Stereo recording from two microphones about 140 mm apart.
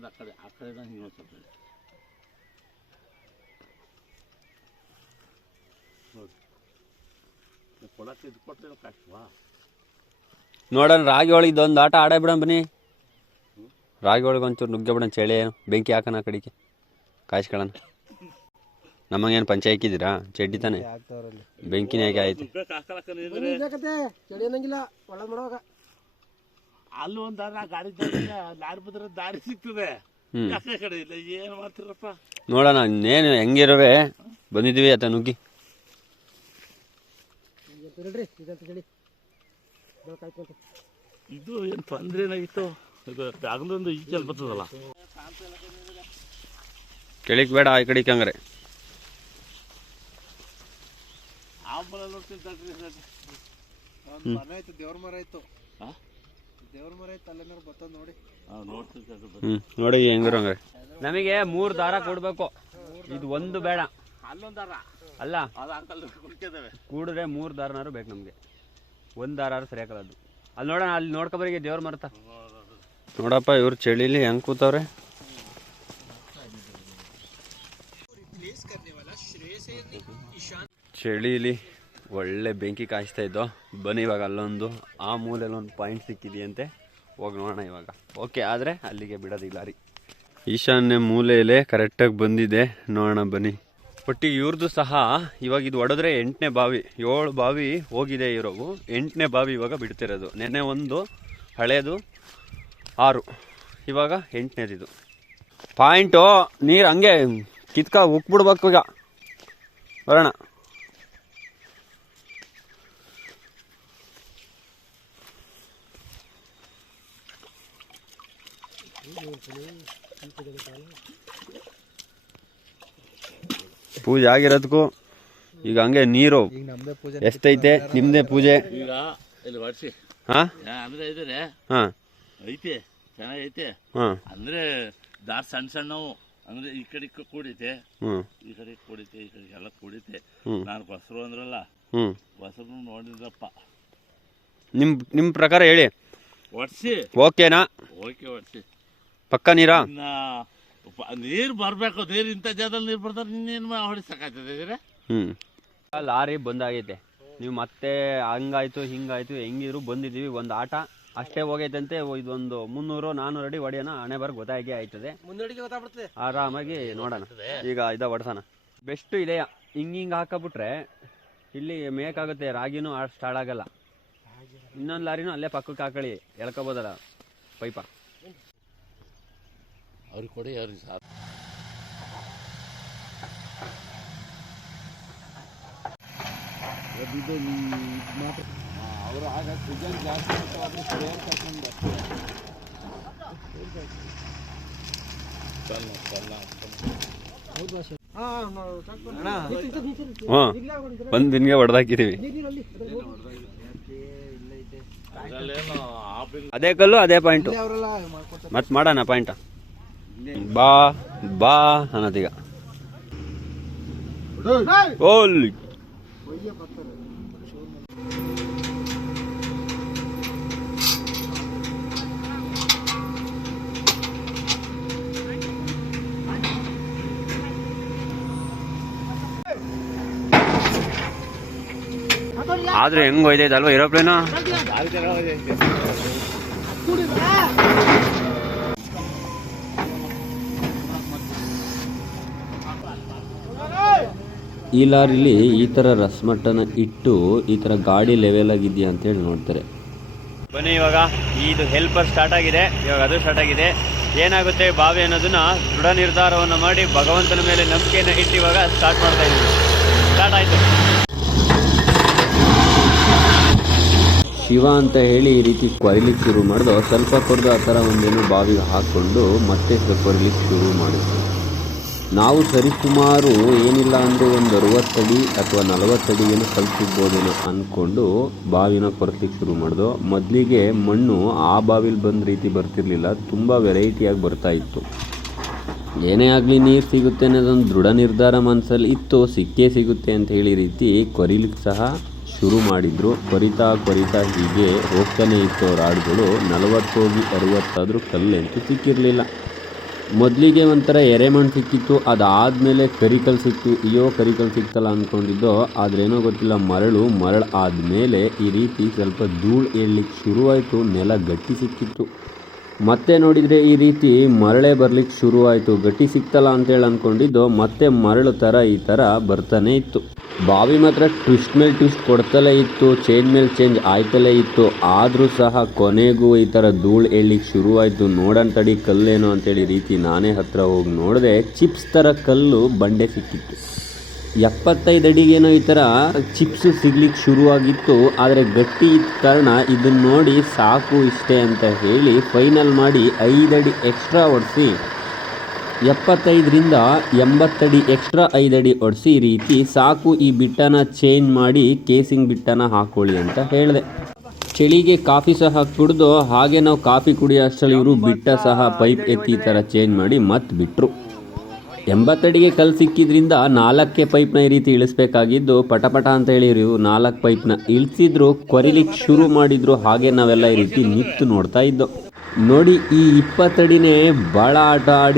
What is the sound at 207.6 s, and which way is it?
Speech, 35° right (ahead or behind).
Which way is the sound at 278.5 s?
30° left (ahead or behind).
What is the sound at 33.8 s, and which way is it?
Speech, 30° right (ahead or behind).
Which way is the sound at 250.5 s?
10° right (ahead or behind).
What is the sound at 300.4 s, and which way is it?
Speech, 35° left (ahead or behind).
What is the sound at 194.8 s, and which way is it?
Fire, 25° right (ahead or behind).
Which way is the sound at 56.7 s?
70° left (ahead or behind).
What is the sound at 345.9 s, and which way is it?
Speech, 35° left (ahead or behind).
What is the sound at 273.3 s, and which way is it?
Speech, centre (ahead or behind).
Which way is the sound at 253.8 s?
20° left (ahead or behind).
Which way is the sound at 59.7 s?
55° left (ahead or behind).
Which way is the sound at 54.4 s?
70° left (ahead or behind).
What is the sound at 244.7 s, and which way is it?
A man's voice, 40° left (ahead or behind).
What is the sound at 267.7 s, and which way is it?
Speech, 15° left (ahead or behind).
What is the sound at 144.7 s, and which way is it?
A man's voice, centre (ahead or behind).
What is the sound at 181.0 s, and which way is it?
Vehicle, centre (ahead or behind).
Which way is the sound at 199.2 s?
5° left (ahead or behind).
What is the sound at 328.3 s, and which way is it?
Speech, 30° left (ahead or behind).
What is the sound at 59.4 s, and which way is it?
Speech, 30° left (ahead or behind).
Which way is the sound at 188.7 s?
20° right (ahead or behind).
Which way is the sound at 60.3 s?
10° left (ahead or behind).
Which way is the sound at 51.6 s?
10° left (ahead or behind).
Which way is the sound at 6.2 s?
5° right (ahead or behind).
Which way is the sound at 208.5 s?
10° left (ahead or behind).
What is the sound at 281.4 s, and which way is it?
Speech, 30° left (ahead or behind).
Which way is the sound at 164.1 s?
20° right (ahead or behind).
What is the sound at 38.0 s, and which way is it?
Speech, 25° right (ahead or behind).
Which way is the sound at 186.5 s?
15° left (ahead or behind).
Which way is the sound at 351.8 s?
30° left (ahead or behind).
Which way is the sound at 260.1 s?
Centre (ahead or behind).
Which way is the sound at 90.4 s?
5° right (ahead or behind).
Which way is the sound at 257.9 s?
Centre (ahead or behind).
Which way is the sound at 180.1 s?
90° right.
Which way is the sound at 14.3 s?
20° left (ahead or behind).